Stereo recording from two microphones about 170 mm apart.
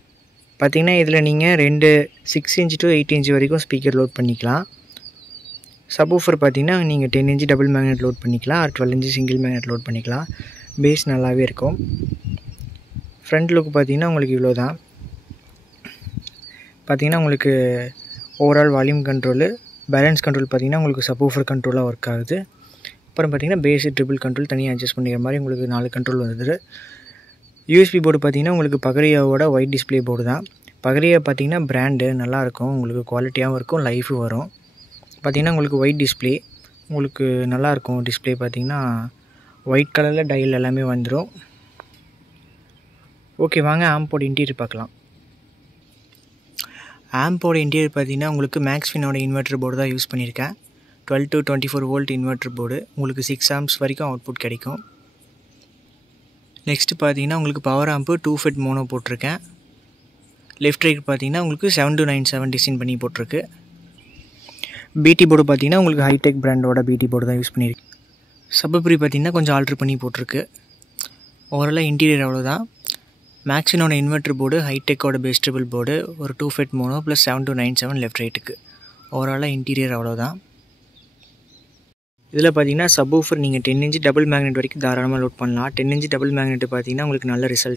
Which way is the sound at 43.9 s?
5° right (ahead or behind).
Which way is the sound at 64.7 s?
5° left (ahead or behind).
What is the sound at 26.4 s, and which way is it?
Speech, 15° left (ahead or behind).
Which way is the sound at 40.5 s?
5° left (ahead or behind).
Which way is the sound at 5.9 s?
10° left (ahead or behind).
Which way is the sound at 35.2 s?
10° left (ahead or behind).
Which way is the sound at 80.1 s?
5° left (ahead or behind).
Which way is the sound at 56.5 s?
Centre (ahead or behind).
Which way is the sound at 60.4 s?
Centre (ahead or behind).